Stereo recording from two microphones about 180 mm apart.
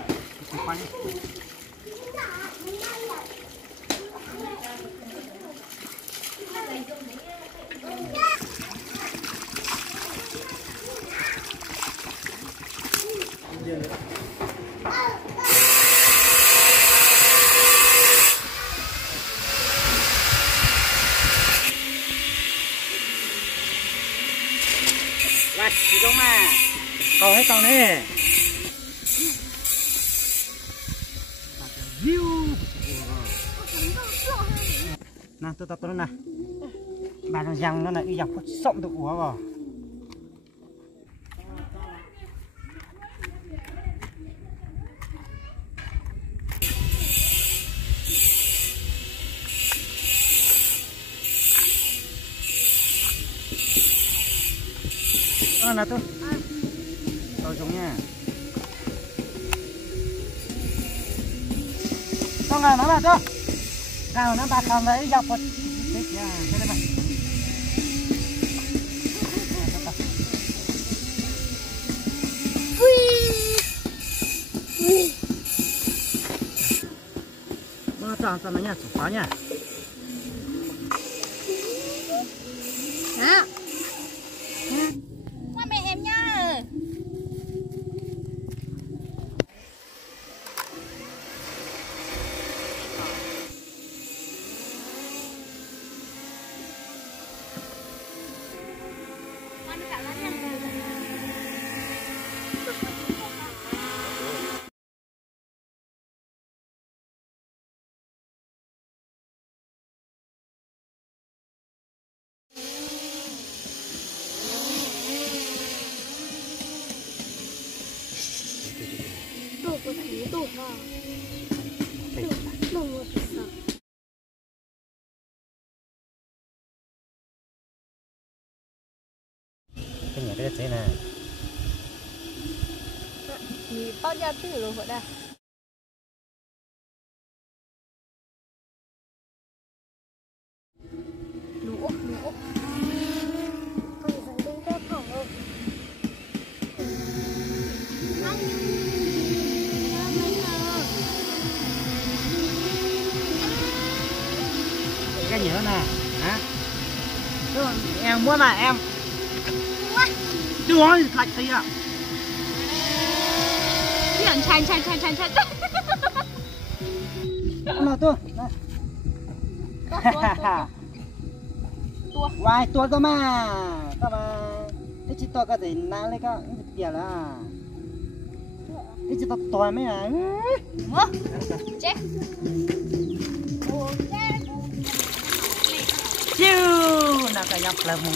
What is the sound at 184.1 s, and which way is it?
Children playing, 25° right (ahead or behind).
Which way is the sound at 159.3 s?
Centre (ahead or behind).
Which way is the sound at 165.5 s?
10° right (ahead or behind).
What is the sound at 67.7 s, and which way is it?
Music, 60° right (ahead or behind).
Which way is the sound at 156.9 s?
Centre (ahead or behind).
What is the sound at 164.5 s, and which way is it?
Speech, 15° right (ahead or behind).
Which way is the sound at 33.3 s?
60° left (ahead or behind).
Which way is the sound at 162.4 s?
5° left (ahead or behind).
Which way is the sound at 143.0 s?
Centre (ahead or behind).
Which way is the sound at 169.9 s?
5° left (ahead or behind).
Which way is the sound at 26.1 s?
10° left (ahead or behind).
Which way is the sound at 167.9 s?
5° left (ahead or behind).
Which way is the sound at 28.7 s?
75° left (ahead or behind).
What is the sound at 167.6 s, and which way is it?
Music, 20° right (ahead or behind).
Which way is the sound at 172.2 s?
5° left (ahead or behind).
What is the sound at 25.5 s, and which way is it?
Music, 5° left (ahead or behind).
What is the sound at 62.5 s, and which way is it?
Speech, 5° left (ahead or behind).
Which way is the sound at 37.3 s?
10° left (ahead or behind).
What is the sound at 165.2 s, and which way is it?
Speech, 15° right (ahead or behind).